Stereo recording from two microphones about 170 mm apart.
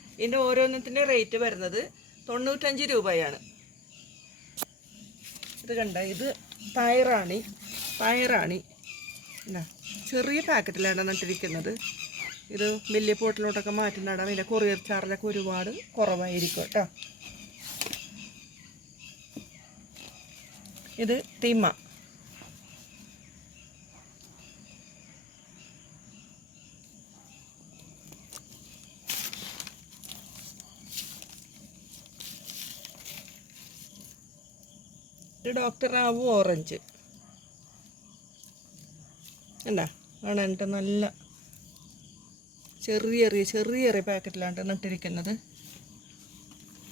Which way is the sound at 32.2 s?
45° right (ahead or behind).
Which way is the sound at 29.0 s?
40° right (ahead or behind).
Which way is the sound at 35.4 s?
55° right (ahead or behind).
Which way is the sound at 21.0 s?
55° right (ahead or behind).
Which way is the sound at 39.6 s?
55° right (ahead or behind).